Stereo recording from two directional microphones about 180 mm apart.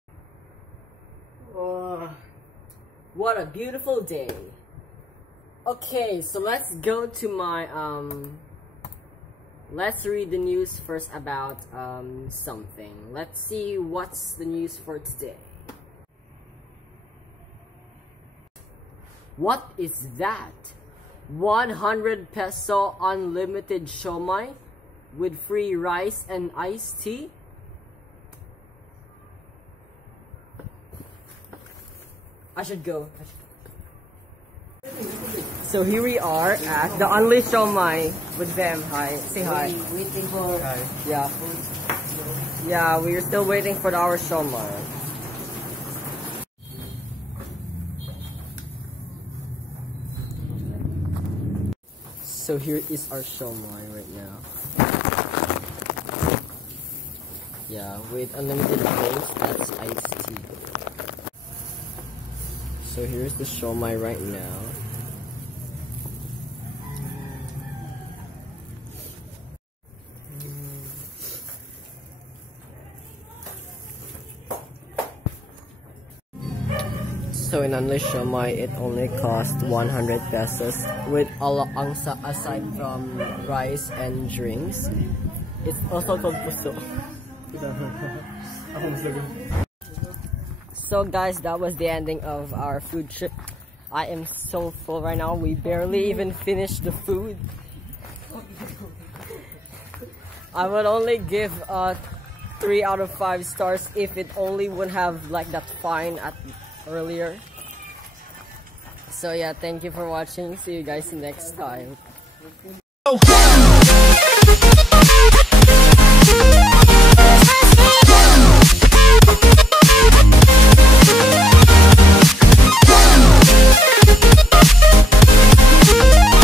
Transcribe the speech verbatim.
Oh, what a beautiful day. Okay, so let's go to my, um, let's read the news first about um, something. Let's see what's the news for today. What is that? one hundred peso unlimited siomai with free rice and iced tea? I should go. I should go. So here we are at the Unli Siomai with them. Hi, say hi. Waiting for hi. Yeah, yeah. We are still waiting for our siomai. So here is our siomai right now. Yeah, with unlimited drinks. That's iced tea. So here's the siomai right now. So in Unli Siomai, it only cost one hundred pesos with all aside from rice and drinks. It's also called puso. So guys, that was the ending of our food trip. I am so full right now. We barely even finished the food. I would only give uh, three out of five stars if it only would have like that fine at earlier. So yeah, thank you for watching. See you guys next time.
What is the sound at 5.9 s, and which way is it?
A woman's voice, 20° left (ahead or behind).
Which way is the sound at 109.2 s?
5° right (ahead or behind).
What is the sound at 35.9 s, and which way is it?
Speech, 15° right (ahead or behind).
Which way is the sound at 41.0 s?
10° right (ahead or behind).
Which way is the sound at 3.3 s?
10° left (ahead or behind).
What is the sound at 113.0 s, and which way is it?
Speech, centre (ahead or behind).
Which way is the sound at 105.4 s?
5° right (ahead or behind).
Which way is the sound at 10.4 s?
10° left (ahead or behind).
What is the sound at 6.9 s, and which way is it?
Speech, 5° left (ahead or behind).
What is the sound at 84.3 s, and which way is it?
Speech, 10° left (ahead or behind).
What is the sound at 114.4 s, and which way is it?
Music, centre (ahead or behind).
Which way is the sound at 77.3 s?
Centre (ahead or behind).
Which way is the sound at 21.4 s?
5° left (ahead or behind).